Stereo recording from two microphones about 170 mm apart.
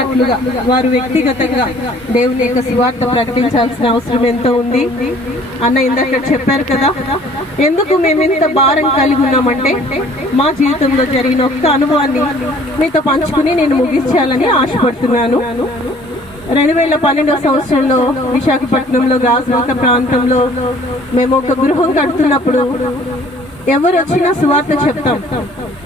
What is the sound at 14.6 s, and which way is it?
Speech, 40° left (ahead or behind).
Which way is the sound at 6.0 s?
40° left (ahead or behind).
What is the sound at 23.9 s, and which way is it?
A man's voice, 45° left (ahead or behind).